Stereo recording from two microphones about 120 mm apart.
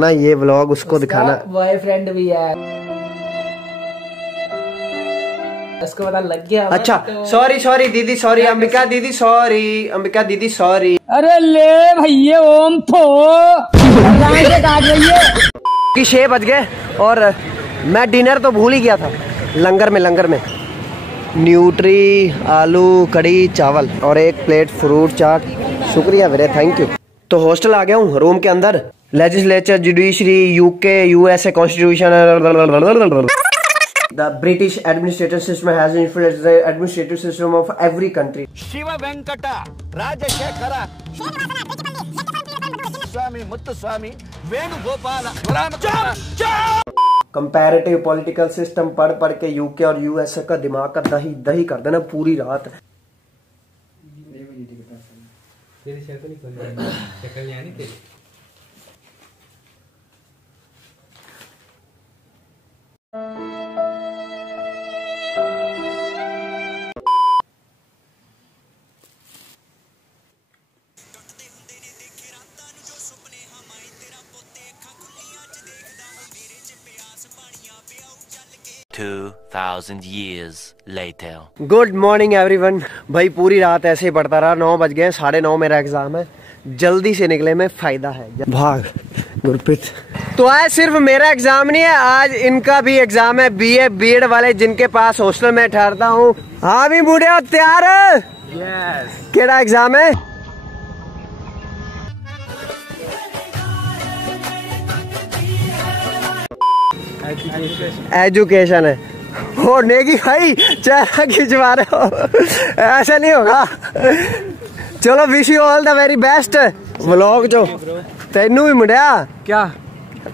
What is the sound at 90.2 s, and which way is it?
Speech, centre (ahead or behind).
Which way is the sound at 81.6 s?
5° left (ahead or behind).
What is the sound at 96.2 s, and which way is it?
Speech, 20° left (ahead or behind).